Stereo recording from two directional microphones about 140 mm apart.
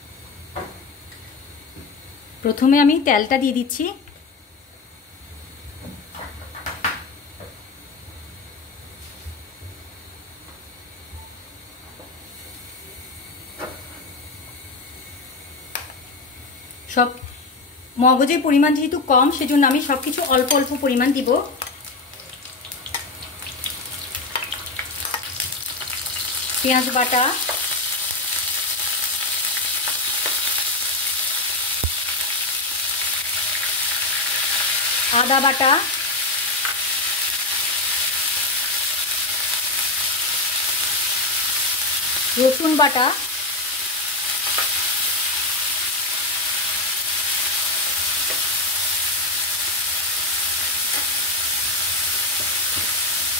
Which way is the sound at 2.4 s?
75° left (ahead or behind).